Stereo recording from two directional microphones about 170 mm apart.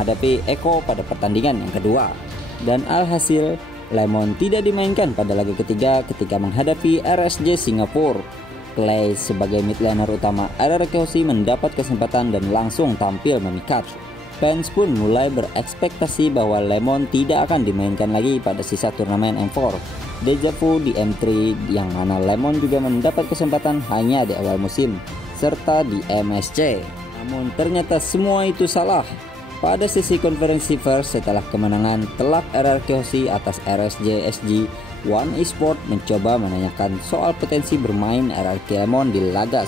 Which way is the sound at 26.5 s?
50° left (ahead or behind).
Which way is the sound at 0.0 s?
35° left (ahead or behind).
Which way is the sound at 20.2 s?
30° left (ahead or behind).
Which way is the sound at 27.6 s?
30° left (ahead or behind).